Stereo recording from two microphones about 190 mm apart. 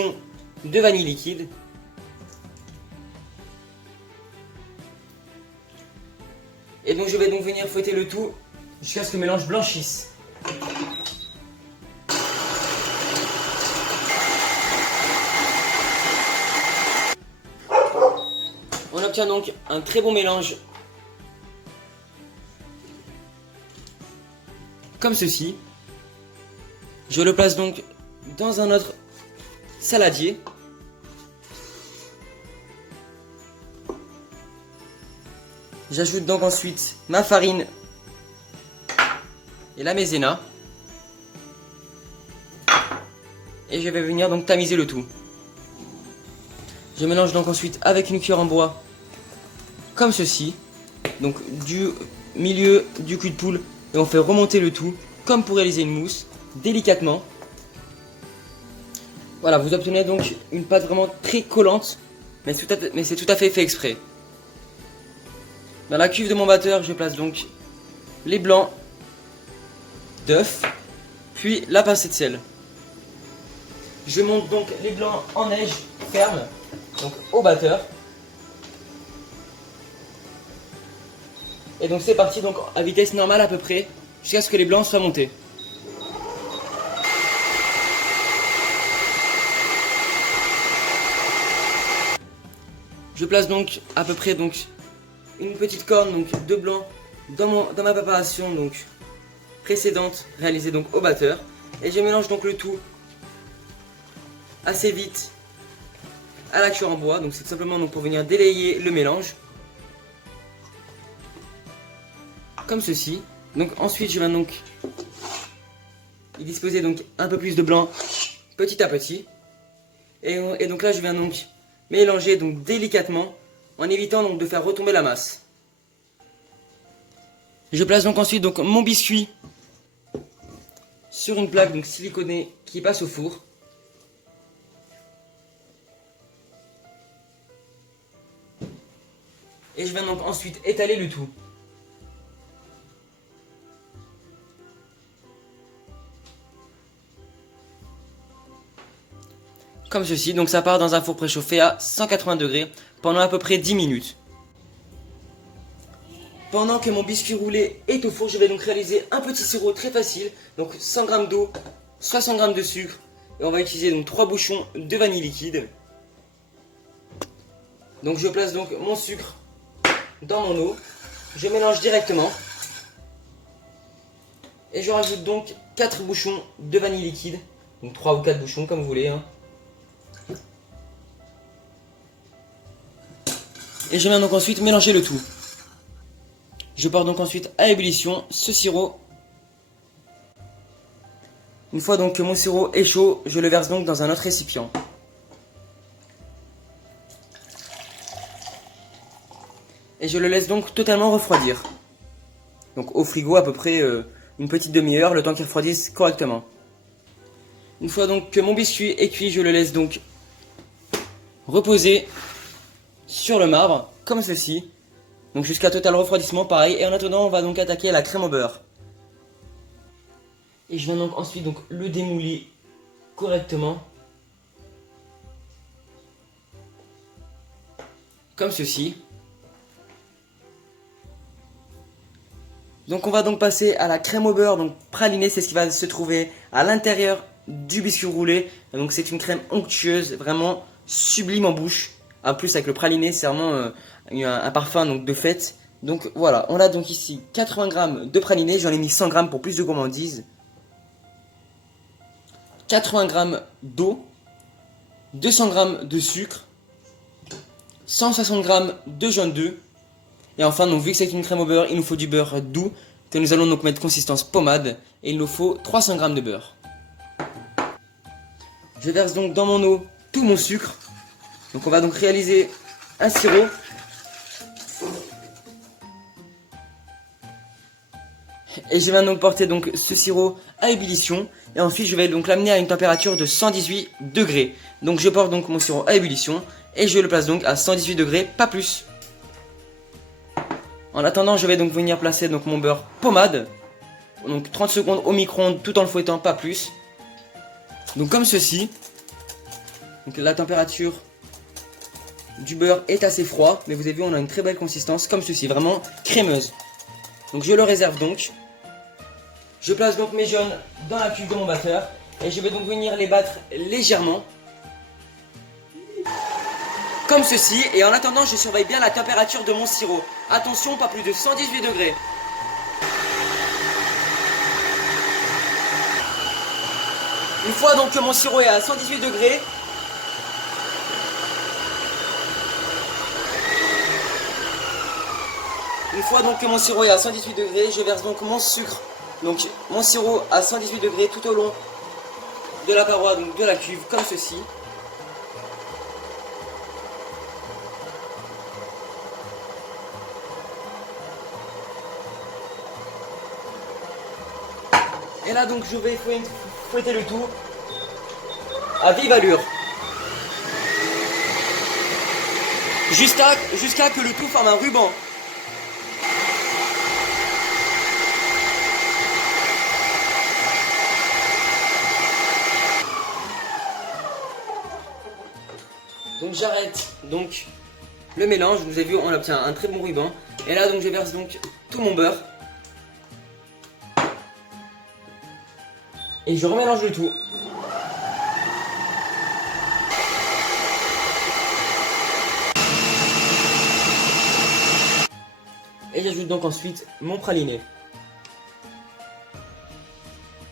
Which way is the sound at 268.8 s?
45° left (ahead or behind).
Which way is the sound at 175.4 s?
50° left (ahead or behind).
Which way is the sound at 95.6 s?
60° right (ahead or behind).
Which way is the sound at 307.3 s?
40° left (ahead or behind).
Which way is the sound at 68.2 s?
5° left (ahead or behind).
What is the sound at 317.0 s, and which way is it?
A woman's voice, 50° left (ahead or behind).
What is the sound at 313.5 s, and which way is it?
A woman's voice, 50° left (ahead or behind).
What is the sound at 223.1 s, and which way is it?
Speech, 30° right (ahead or behind).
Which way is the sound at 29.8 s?
45° right (ahead or behind).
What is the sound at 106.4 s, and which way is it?
A man's voice, 70° right (ahead or behind).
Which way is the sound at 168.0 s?
55° left (ahead or behind).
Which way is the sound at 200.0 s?
5° left (ahead or behind).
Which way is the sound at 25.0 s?
50° right (ahead or behind).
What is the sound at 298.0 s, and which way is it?
Speech, 45° left (ahead or behind).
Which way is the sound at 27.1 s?
35° right (ahead or behind).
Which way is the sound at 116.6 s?
60° right (ahead or behind).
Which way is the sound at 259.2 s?
35° left (ahead or behind).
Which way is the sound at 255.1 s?
25° left (ahead or behind).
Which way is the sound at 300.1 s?
45° left (ahead or behind).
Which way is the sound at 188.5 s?
30° left (ahead or behind).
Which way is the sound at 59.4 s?
30° left (ahead or behind).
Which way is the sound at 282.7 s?
Centre (ahead or behind).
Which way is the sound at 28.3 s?
50° right (ahead or behind).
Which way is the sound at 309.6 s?
55° left (ahead or behind).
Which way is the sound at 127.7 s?
45° right (ahead or behind).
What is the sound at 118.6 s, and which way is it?
Speech, 60° right (ahead or behind).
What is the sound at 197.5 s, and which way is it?
Water tap, centre (ahead or behind).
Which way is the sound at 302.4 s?
50° left (ahead or behind).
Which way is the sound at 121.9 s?
70° right (ahead or behind).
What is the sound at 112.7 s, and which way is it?
Speech, 50° right (ahead or behind).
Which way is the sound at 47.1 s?
35° left (ahead or behind).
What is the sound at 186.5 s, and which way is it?
Speech, 25° left (ahead or behind).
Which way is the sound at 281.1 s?
10° right (ahead or behind).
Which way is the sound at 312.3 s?
30° left (ahead or behind).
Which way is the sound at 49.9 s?
30° left (ahead or behind).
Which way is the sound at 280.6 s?
30° left (ahead or behind).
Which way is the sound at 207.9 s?
55° left (ahead or behind).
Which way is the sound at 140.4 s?
50° left (ahead or behind).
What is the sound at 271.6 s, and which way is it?
Speech, 55° left (ahead or behind).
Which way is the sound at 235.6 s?
15° left (ahead or behind).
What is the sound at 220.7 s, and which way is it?
A man's voice, 35° right (ahead or behind).